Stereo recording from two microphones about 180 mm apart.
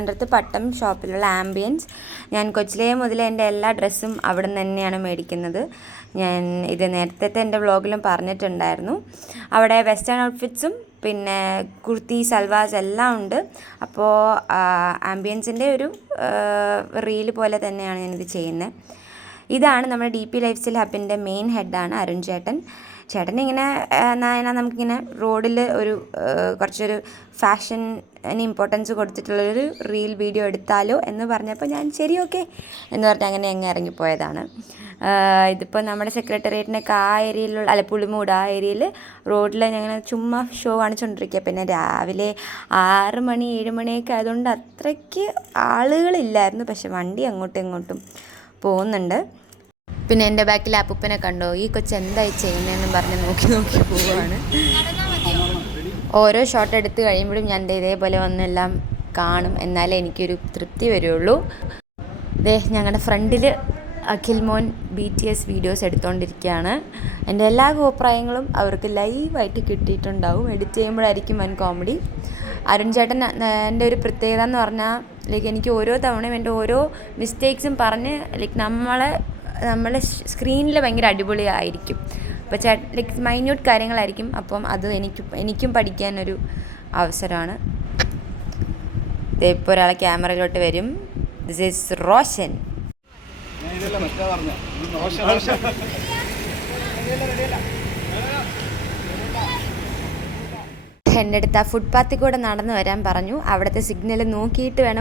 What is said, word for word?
ട്രിവാൻഡ്രത്ത് പട്ടം ഷോപ്പിലുള്ള ആംബിയൻസ്. ഞാൻ കൊച്ചിലേ മുതലേ എൻ്റെ എല്ലാ ഡ്രസ്സും അവിടെ നിന്ന് തന്നെയാണ് മേടിക്കുന്നത്. ഞാൻ ഇത് നേരത്തെ എൻ്റെ വ്ളോഗിലും പറഞ്ഞിട്ടുണ്ടായിരുന്നു. അവിടെ വെസ്റ്റേൺ ഔട്ട്ഫിറ്റ്സും പിന്നെ കുർത്തി സൽവാസ് എല്ലാം ഉണ്ട്. അപ്പോൾ ആംബിയൻസിൻ്റെ ഒരു റീല് പോലെ തന്നെയാണ് ഞാനിത് ചെയ്യുന്നത്. ഇതാണ് നമ്മുടെ D P life style ഹബിൻ്റെ main ഹെഡാണ് Arun ചേട്ടൻ. ചേട്ടൻ ഇങ്ങനെ എന്നാൽ നമുക്കിങ്ങനെ റോഡിൽ ഒരു കുറച്ചൊരു ഫാഷന് ഇമ്പോർട്ടൻസ് കൊടുത്തിട്ടുള്ളൊരു റീൽ വീഡിയോ എടുത്താലോ എന്ന് പറഞ്ഞപ്പോൾ ഞാൻ ശരി ഓക്കെ എന്ന് പറഞ്ഞ് അങ്ങനെ അങ്ങ് ഇറങ്ങിപ്പോയതാണ്. ഇതിപ്പോൾ നമ്മുടെ സെക്രട്ടേറിയറ്റിനൊക്കെ ആ ഏരിയയിലുള്ള അല്ല പുളിമൂട് ആ ഏരിയയിൽ റോഡിൽ ഞങ്ങൾ ചുമ്മാ ഷോ കാണിച്ചുകൊണ്ടിരിക്കുക. പിന്നെ രാവിലെ ആറ് മണി ഏഴ് മണിയൊക്കെ ആയതുകൊണ്ട് അത്രയ്ക്ക് ആളുകളില്ലായിരുന്നു. പക്ഷെ വണ്ടി അങ്ങോട്ടും ഇങ്ങോട്ടും പോകുന്നുണ്ട്. പിന്നെ എൻ്റെ ബാക്കിൽ അപ്പൂപ്പനെ കണ്ടോ, ഈ കൊച്ച് എന്തായി ചെയ്യുന്നതെന്ന് പറഞ്ഞ് നോക്കി നോക്കി പോവുകയാണ്. ഓരോ ഷോട്ട് എടുത്ത് കഴിയുമ്പോഴും ഞാൻ ഇതേപോലെ വന്നെല്ലാം കാണും, എന്നാലേ എനിക്കൊരു തൃപ്തി വരുള്ളൂ. ദേ ഞങ്ങളുടെ ഫ്രണ്ടിൽ അഖിൽ മോൻ ബി ടി എസ് വീഡിയോസ് എടുത്തുകൊണ്ടിരിക്കുകയാണ്. എൻ്റെ എല്ലാ അഭിപ്രായങ്ങളും അവർക്ക് ലൈവായിട്ട് കിട്ടിയിട്ടുണ്ടാവും. എഡിറ്റ് ചെയ്യുമ്പോഴായിരിക്കും വൻ കോമഡി. അരുൺ ചേട്ടൻ എൻ്റെ ഒരു പ്രത്യേകത എന്ന് പറഞ്ഞാൽ ലൈക്ക് എനിക്ക് ഓരോ തവണയും എൻ്റെ ഓരോ മിസ്റ്റേക്സും പറഞ്ഞ് ലൈക്ക് നമ്മളെ നമ്മളെ സ്ക്രീനിൽ ഭയങ്കര അടിപൊളിയായിരിക്കും. അപ്പോൾ ചേ ലൈക്ക് മൈന്യൂട്ട് കാര്യങ്ങളായിരിക്കും. അപ്പം അത് എനിക്ക് എനിക്കും പഠിക്കാനൊരു അവസരമാണ്. ഇപ്പോൾ ഒരാളെ ക്യാമറയിലോട്ട് വരും. This is Roshan. എൻ്റെ അടുത്ത് ആ ഫുട്പാത്തിൽ കൂടെ നടന്നു വരാൻ പറഞ്ഞു. അവിടുത്തെ സിഗ്നൽ നോക്കിയിട്ട് വേണം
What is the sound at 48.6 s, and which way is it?
Speech, 20° right (ahead or behind).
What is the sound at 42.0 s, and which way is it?
Speech, 15° right (ahead or behind).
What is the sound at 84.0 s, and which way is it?
A woman's voice, 10° right (ahead or behind).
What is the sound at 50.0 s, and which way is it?
A woman's voice, 20° right (ahead or behind).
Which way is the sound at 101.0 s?
20° right (ahead or behind).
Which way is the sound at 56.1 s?
15° right (ahead or behind).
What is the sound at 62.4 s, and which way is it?
Speech, 20° right (ahead or behind).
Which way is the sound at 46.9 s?
Centre (ahead or behind).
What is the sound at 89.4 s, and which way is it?
A woman's voice, 15° right (ahead or behind).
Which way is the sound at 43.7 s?
10° right (ahead or behind).